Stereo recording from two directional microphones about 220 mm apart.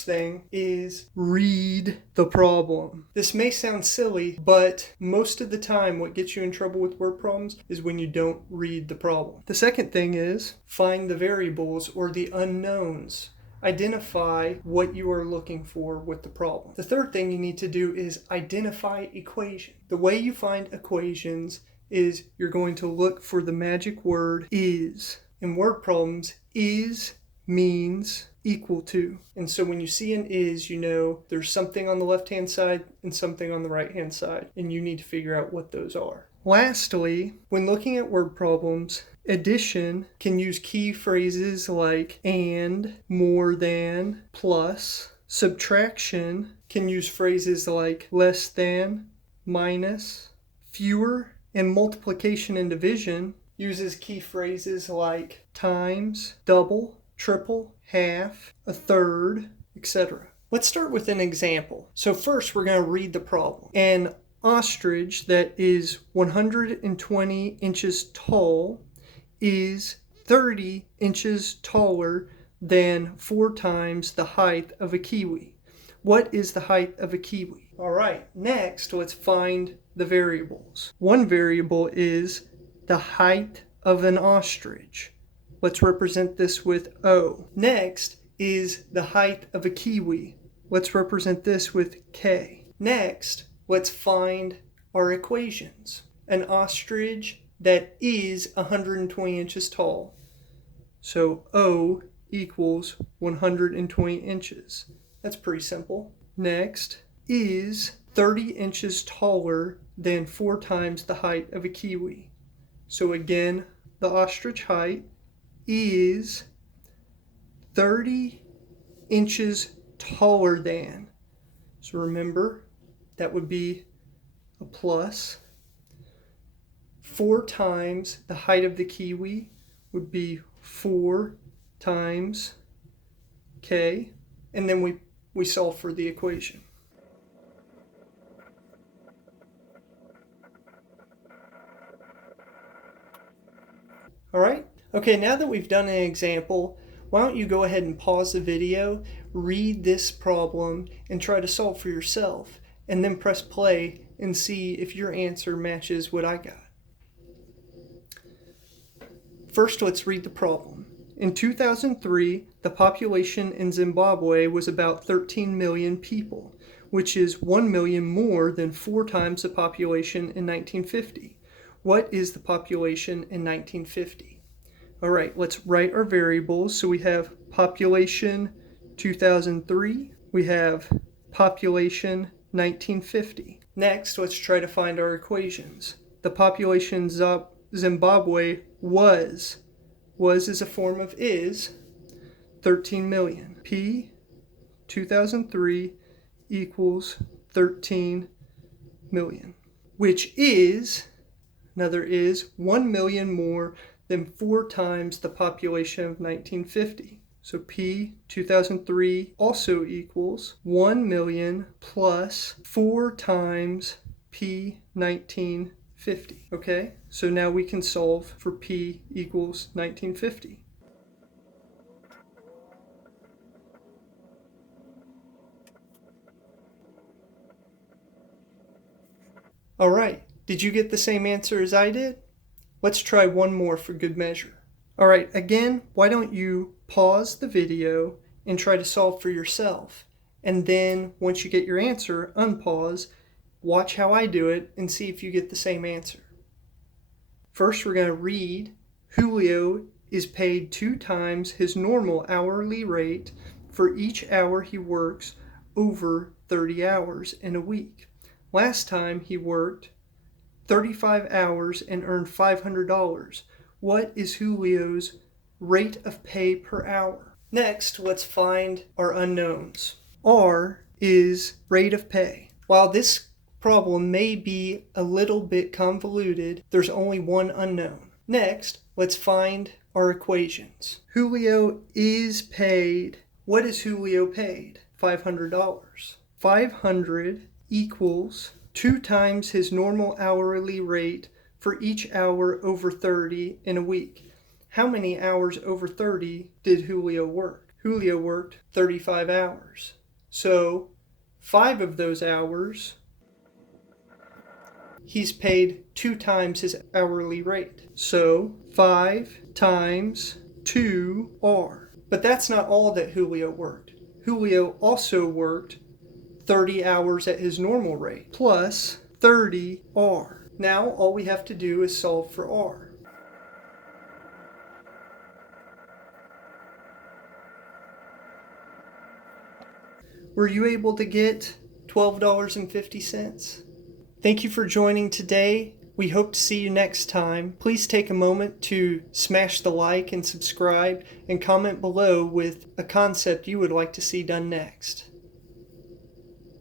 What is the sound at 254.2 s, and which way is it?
Speech, 45° right (ahead or behind).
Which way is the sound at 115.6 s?
45° right (ahead or behind).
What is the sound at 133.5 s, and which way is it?
Speech, 45° right (ahead or behind).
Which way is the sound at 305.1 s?
35° right (ahead or behind).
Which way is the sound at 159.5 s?
35° right (ahead or behind).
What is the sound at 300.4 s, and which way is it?
Speech, 40° right (ahead or behind).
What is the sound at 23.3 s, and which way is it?
Speech, 45° right (ahead or behind).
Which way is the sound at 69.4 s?
40° right (ahead or behind).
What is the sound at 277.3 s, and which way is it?
Speech, 35° right (ahead or behind).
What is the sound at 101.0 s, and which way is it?
Speech, 45° right (ahead or behind).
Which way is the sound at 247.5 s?
45° right (ahead or behind).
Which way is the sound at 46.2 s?
40° right (ahead or behind).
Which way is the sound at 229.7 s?
35° right (ahead or behind).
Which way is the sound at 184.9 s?
40° right (ahead or behind).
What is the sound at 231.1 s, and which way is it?
Speech, 35° right (ahead or behind).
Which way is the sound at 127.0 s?
40° right (ahead or behind).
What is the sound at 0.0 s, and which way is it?
Speech, 35° right (ahead or behind).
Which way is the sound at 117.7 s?
45° right (ahead or behind).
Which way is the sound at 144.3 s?
40° right (ahead or behind).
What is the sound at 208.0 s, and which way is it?
Speech, 45° right (ahead or behind).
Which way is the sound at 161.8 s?
45° right (ahead or behind).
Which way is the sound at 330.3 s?
45° right (ahead or behind).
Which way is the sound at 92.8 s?
40° right (ahead or behind).